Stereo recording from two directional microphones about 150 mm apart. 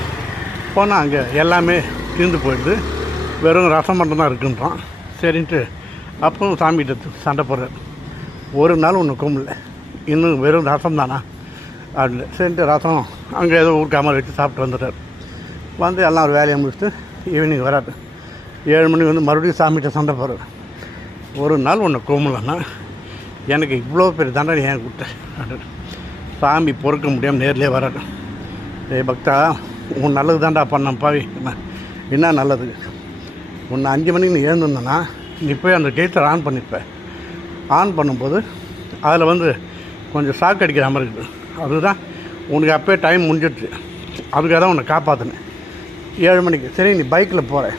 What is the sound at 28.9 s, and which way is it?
A man's voice, 15° right (ahead or behind).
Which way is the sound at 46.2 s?
20° right (ahead or behind).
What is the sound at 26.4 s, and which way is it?
A man's voice, 15° right (ahead or behind).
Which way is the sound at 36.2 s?
25° right (ahead or behind).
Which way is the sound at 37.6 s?
25° right (ahead or behind).